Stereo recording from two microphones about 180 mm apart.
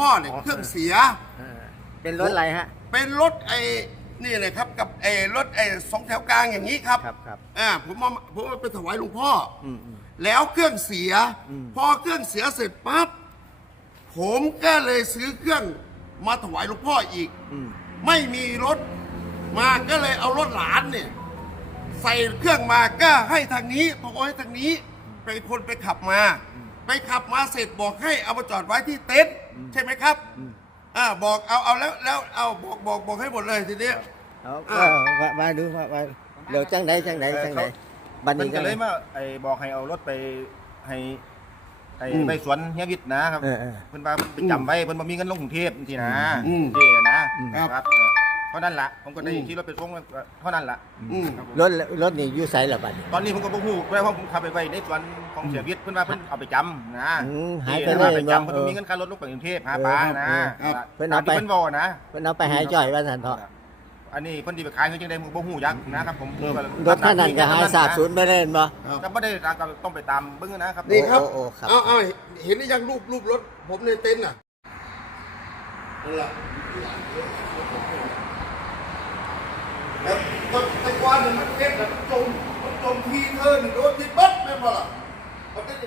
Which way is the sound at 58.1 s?
5° right (ahead or behind).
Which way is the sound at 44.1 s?
5° right (ahead or behind).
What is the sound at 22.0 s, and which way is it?
A man's voice, centre (ahead or behind).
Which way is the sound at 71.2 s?
25° right (ahead or behind).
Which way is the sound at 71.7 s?
65° left (ahead or behind).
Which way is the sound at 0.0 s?
Centre (ahead or behind).